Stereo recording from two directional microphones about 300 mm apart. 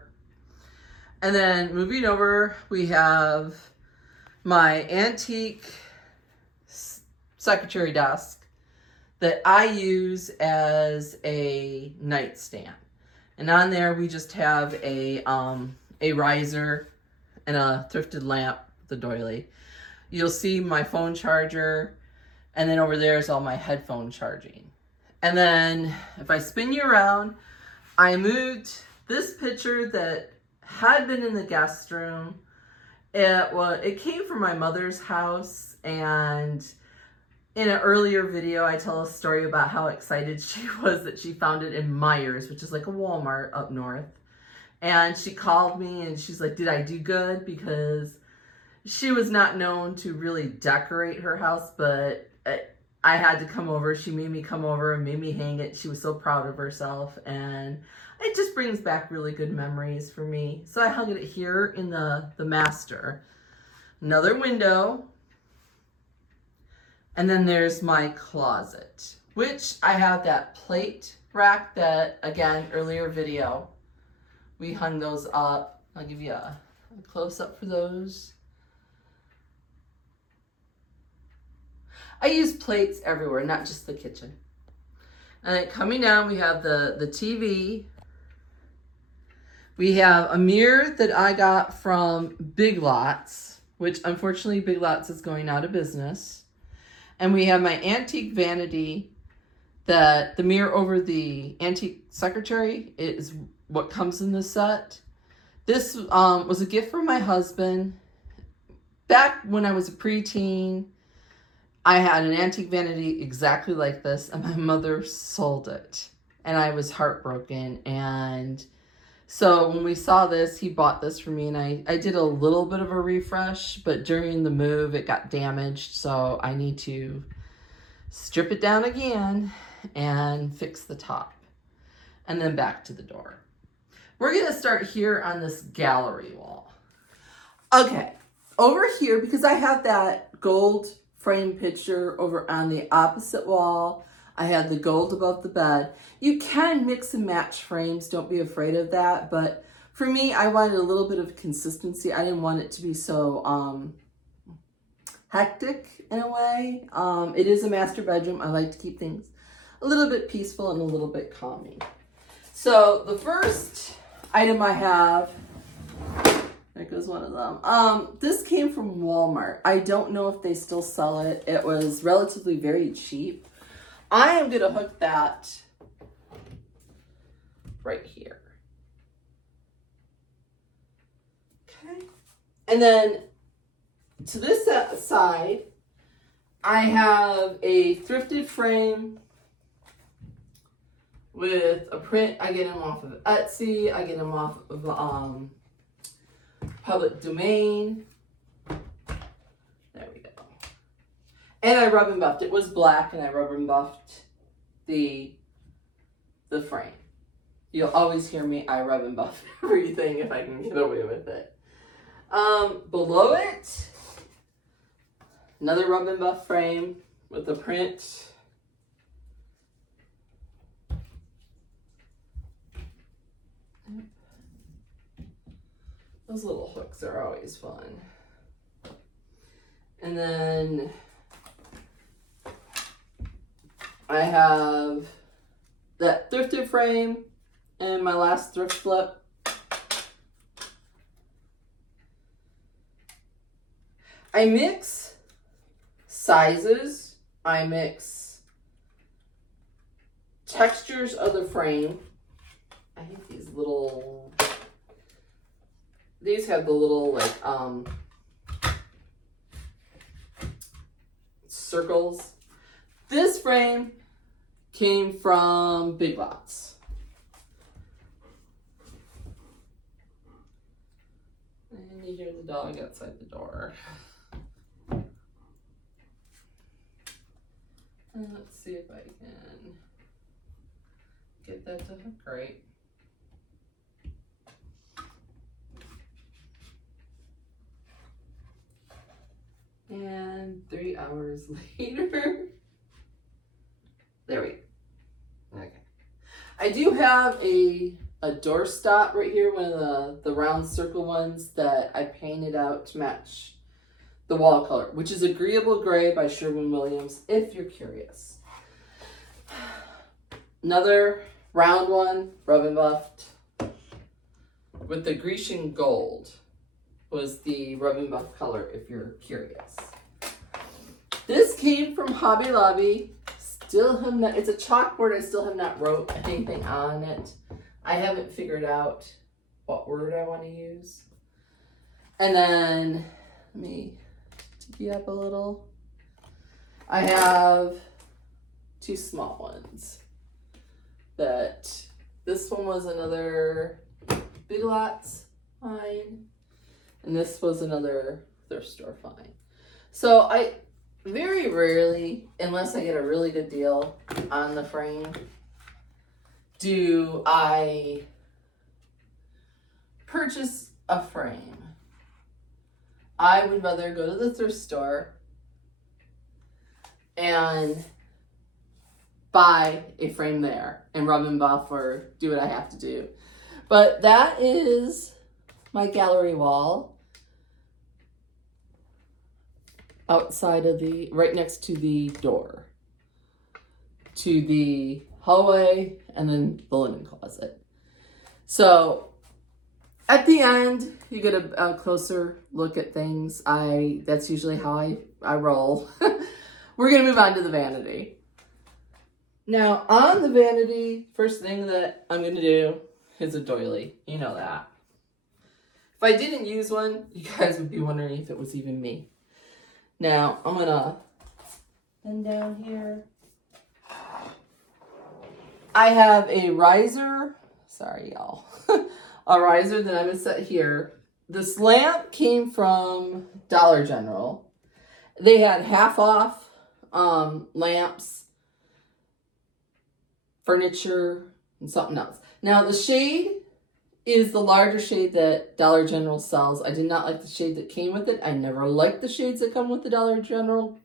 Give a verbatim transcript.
And then moving over, we have my antique secretary desk that I use as a nightstand. And on there, we just have a, um, a riser and a thrifted lamp, the doily. You'll see my phone charger, and then over there is all my headphone charging. And then if I spin you around, I moved this picture that had been in the guest room. It was, it came from my mother's house, and in an earlier video, I tell a story about how excited she was that she found it in Myers, which is like a Walmart up north. And she called me and she's like, did I do good? Because she was not known to really decorate her house, but I had to come over. She made me come over and made me hang it. She was so proud of herself, and it just brings back really good memories for me. So I hung it here in the, the master. Another window. And then there's my closet, which I have that plate rack that, again, earlier video, we hung those up. I'll give you a, a close-up for those. I use plates everywhere, not just the kitchen. And then coming down, we have the, the T V. We have a mirror that I got from Big Lots, which unfortunately Big Lots is going out of business. And we have my antique vanity, that the mirror over the antique secretary is what comes in the set. This um, was a gift from my husband. Back when I was a preteen, I had an antique vanity exactly like this, and my mother sold it. And I was heartbroken. And so when we saw this, he bought this for me, and I, I did a little bit of a refresh, but during the move, it got damaged. So I need to strip it down again and fix the top. And then back to the door. We're going to start here on this gallery wall. Okay, over here, because I have that gold frame picture over on the opposite wall, I had the gold above the bed. You can mix and match frames, don't be afraid of that, but for me, I wanted a little bit of consistency. I didn't want it to be so um, hectic in a way. Um, it is a master bedroom. I like to keep things a little bit peaceful and a little bit calming. So the first item I have, there goes one of them. Um, this came from Walmart. I don't know if they still sell it. It was relatively very cheap. I am going to hook that right here. Okay. And then to this side, I have a thrifted frame with a print. I get them off of Etsy. I get them off of um, Public Domain. There we go. And I rub and buffed. It was black, and I rub and buffed the the frame. You'll always hear me, I rub and buff everything if I can get away with it. Um, below it, another rub and buff frame with a print. Those little hooks are always fun. And then I have that thrifted frame and my last thrift flip. I mix sizes, I mix textures of the frame. I hate these little, these have the little like um, circles. This frame came from Big Lots. And you hear the dog outside the door. And let's see if I can get that to hook right. And three hours later, there we go. Okay. I do have a, a doorstop right here, one of the, the round circle ones that I painted out to match the wall color, which is Agreeable Gray by Sherwin-Williams, if you're curious. Another round one, Rub and Buffed, with the Grecian Gold was the Rub and Buff color, if you're curious. This came from Hobby Lobby. Still have not, it's a chalkboard I still have not wrote anything on it. I haven't figured out what word I want to use. And then, let me tee up a little. I have two small ones. That, this one was another Big Lots find. And this was another thrift store find. So I very rarely, unless I get a really good deal on the frame, do I purchase a frame. I would rather go to the thrift store and buy a frame there and rub and buff or do what I have to do. But that is my gallery wall outside of the, right next to the door, to the hallway, and then the linen closet. So at the end, you get a, a closer look at things. I, that's usually how I, I roll. We're gonna move on to the vanity. Now on the vanity, first thing that I'm gonna do is a doily. You know that. If I didn't use one, you guys would be wondering if it was even me. Now, I'm gonna bend down here. I have a riser, sorry y'all, a riser that I'm gonna set here. This lamp came from Dollar General. They had half off um, lamps, furniture, and something else. Now the shade is the larger shade that Dollar General sells. I did not like the shade that came with it. I never liked the shades that come with the Dollar General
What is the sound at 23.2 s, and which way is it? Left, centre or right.
A woman's voice, centre.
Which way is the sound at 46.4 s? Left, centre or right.
Centre.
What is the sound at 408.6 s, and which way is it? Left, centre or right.
Speech, centre.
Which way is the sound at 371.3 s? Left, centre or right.
Centre.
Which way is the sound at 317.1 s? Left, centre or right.
Centre.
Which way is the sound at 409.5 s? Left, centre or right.
Right.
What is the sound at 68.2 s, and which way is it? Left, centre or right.
Speech, centre.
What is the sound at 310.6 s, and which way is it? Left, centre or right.
Speech, centre.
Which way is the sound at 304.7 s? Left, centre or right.
Centre.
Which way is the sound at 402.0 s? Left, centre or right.
Right.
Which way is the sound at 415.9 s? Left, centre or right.
Centre.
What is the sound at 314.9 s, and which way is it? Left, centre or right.
Speech, centre.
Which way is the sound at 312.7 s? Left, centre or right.
Centre.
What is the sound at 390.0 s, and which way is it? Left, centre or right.
Speech, centre.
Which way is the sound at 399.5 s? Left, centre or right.
Right.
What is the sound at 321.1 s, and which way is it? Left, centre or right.
Speech, centre.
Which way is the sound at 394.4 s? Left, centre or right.
Centre.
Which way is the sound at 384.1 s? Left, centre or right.
Centre.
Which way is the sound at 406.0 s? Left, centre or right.
Centre.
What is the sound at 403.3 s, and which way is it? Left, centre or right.
Speech, centre.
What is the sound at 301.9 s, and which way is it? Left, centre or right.
Speech, centre.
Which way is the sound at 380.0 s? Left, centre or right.
Right.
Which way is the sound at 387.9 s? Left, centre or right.
Centre.